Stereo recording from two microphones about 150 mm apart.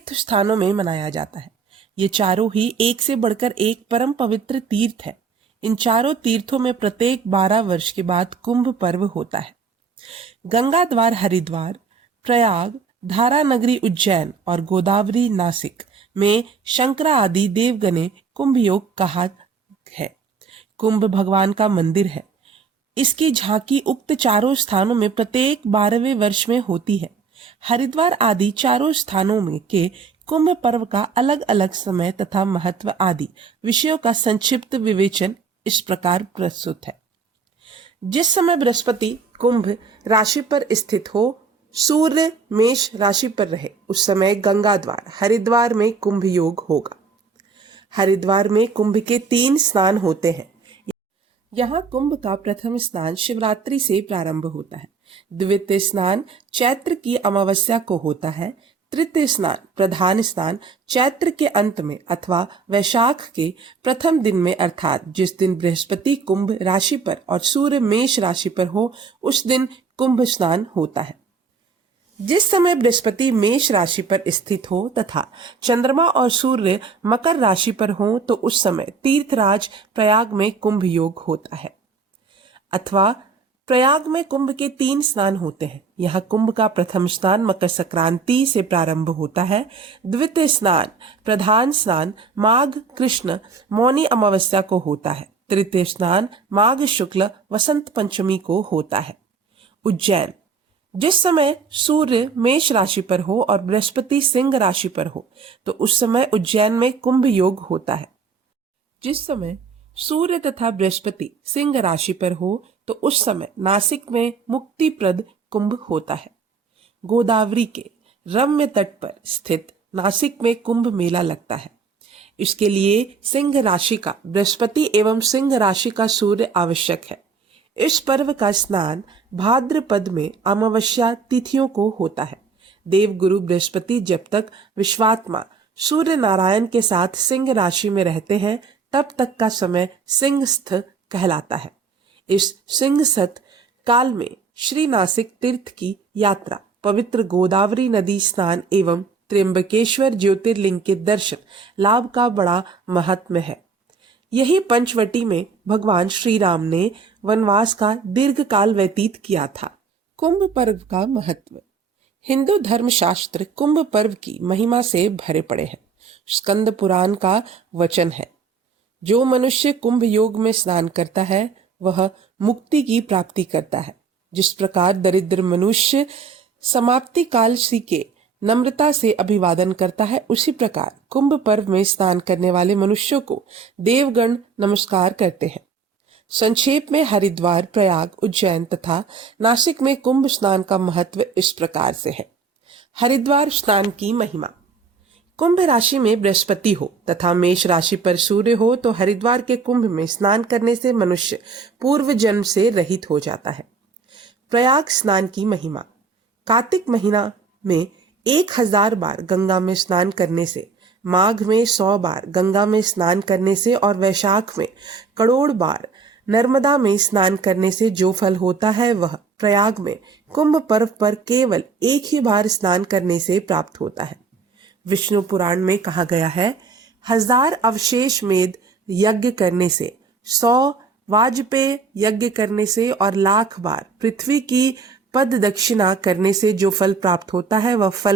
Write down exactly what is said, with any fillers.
स्थानों में मनाया जाता है। ये चारों ही एक से बढ़कर एक परम पवित्र तीर्थ है। इन चारों तीर्थों में प्रत्येक बारह वर्ष के बाद कुंभ पर्व होता है। गंगा द्वार हरिद्वार, प्रयाग, धारा नगरी उज्जैन और गोदावरी नासिक में शंकरा आदि देवगणे कुंभ योग कहा है। कुंभ भगवान का मंदिर है। इसकी झांकी उक्त चारों स्थानों में प्रत्येक बारहवें वर्ष में होती है। हरिद्वार आदि चारों स्थानों में के कुंभ पर्व का अलग अलग समय तथा महत्व आदि विषयों का संक्षिप्त विवेचन इस प्रकार प्रस्तुत है। जिस समय बृहस्पति कुंभ राशि पर स्थित हो, सूर्य मेष राशि पर रहे, उस समय गंगा द्वार हरिद्वार में कुंभ योग होगा। हरिद्वार में कुंभ के तीन स्नान होते हैं। यहाँ कुंभ का प्रथम स्नान शिवरात्रि से प्रारंभ होता है। द्वितीय स्नान चैत्र की अमावस्या को होता है। तृतीय स्नान प्रधान स्नान चैत्र के अंत में अथवा वैशाख के प्रथम दिन में, अर्थात जिस दिन बृहस्पति कुंभ राशि पर और सूर्य मेष राशि पर हो, उस दिन कुंभ स्नान होता है। जिस समय बृहस्पति मेष राशि पर स्थित हो तथा चंद्रमा और सूर्य मकर राशि पर हो, तो उस समय तीर्थराज प्रयाग में कुंभ योग होता है। अथवा प्रयाग में कुंभ के तीन स्नान होते हैं। यहाँ कुंभ का प्रथम स्नान मकर संक्रांति से प्रारंभ होता है। द्वितीय स्नान प्रधान स्नान माघ कृष्ण मौनी अमावस्या को होता है। तृतीय स्नान माघ शुक्ल वसंत पंचमी को होता है। उज्जैन जिस समय सूर्य मेष राशि पर हो और बृहस्पति सिंह राशि पर हो, तो उस समय उज्जैन में कुंभ योग होता है। जिस समय सूर्य तथा बृहस्पति सिंह राशि पर हो, तो उस समय नासिक में मुक्तिप्रद कुंभ होता है। गोदावरी के रम्य तट पर स्थित नासिक में कुंभ मेला लगता है। इसके लिए सिंह राशि का बृहस्पति एवं सिंह राशि का सूर्य आवश्यक है। इस पर्व का स्नान भाद्रपद में अमावस्या तिथियों को होता है। देवगुरु बृहस्पति जब तक विश्वात्मा सूर्य नारायण के साथ सिंह राशि में रहते हैं, तब तक का समय सिंहस्थ कहलाता है। इस सिंहस्थ काल में श्री नासिक तीर्थ की यात्रा, पवित्र गोदावरी नदी स्नान एवं त्र्यंबकेश्वर ज्योतिर्लिंग के दर्शन लाभ का बड़ा महत्व है। यही पंचवटी में भगवान श्री राम ने वनवास का दीर्घ काल व्यतीत किया था। कुंभ पर्व का महत्व। हिंदू धर्मशास्त्र कुंभ पर्व की महिमा से भरे पड़े हैं। स्कंद पुराण का वचन है, जो मनुष्य कुंभ योग में स्नान करता है वह मुक्ति की प्राप्ति करता है। जिस प्रकार दरिद्र मनुष्य समाप्ति काल श्री के नम्रता से अभिवादन करता है, उसी प्रकार कुंभ पर्व में स्नान करने वाले मनुष्यों को देवगण नमस्कार करते हैं। संक्षेप में हरिद्वार, प्रयाग, उज्जैन तथा नासिक में कुंभ स्नान का महत्व इस प्रकार से है। हरिद्वार स्नान की महिमा। कुंभ राशि में बृहस्पति हो तथा मेष राशि पर सूर्य हो, तो हरिद्वार के कुंभ में स्नान करने से मनुष्य पूर्व जन्म से रहित हो जाता है। प्रयाग स्नान की महिमा। कार्तिक महीना में एक हजार बार गंगा में स्नान करने से, माघ में सौ बार गंगा में स्नान करने से और वैशाख में करोड़ बार नर्मदा में स्नान करने से जो फल होता है, वह प्रयाग में कुंभ पर्व पर केवल एक ही बार स्नान करने से प्राप्त होता है। विष्णु पुराण में कहा गया है, हजार अवशेष मेद यज्ञ करने से, सौ वाजपेय यज्ञ करने से और लाख बार पृथ्वी की पद दक्षिणा करने से जो फल प्राप्त होता है, वह फल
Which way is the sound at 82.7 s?
30° right (ahead or behind).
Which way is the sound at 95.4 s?
35° right (ahead or behind).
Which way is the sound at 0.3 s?
30° right (ahead or behind).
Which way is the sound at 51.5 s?
40° right (ahead or behind).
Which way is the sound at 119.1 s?
40° right (ahead or behind).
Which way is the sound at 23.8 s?
35° right (ahead or behind).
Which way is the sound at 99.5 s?
35° right (ahead or behind).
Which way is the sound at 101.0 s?
35° right (ahead or behind).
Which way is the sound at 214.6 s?
30° right (ahead or behind).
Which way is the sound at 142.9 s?
30° right (ahead or behind).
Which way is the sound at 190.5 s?
35° right (ahead or behind).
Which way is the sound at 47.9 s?
30° right (ahead or behind).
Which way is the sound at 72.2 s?
30° right (ahead or behind).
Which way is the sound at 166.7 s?
40° right (ahead or behind).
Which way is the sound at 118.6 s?
40° right (ahead or behind).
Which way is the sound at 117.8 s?
40° right (ahead or behind).